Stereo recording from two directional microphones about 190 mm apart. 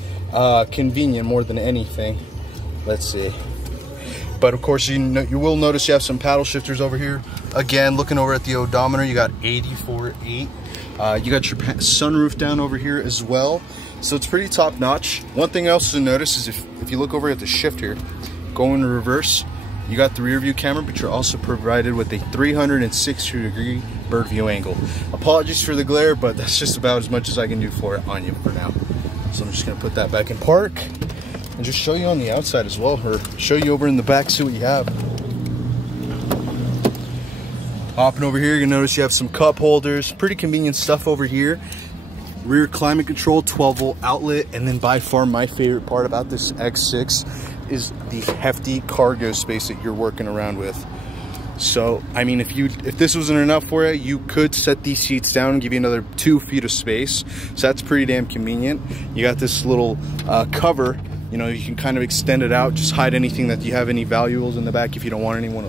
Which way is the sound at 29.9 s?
25° right (ahead or behind).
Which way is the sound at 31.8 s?
30° left (ahead or behind).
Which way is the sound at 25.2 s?
10° right (ahead or behind).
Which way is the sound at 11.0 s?
Centre (ahead or behind).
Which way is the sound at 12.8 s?
20° right (ahead or behind).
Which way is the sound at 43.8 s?
5° right (ahead or behind).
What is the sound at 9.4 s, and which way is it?
Speech, 15° left (ahead or behind).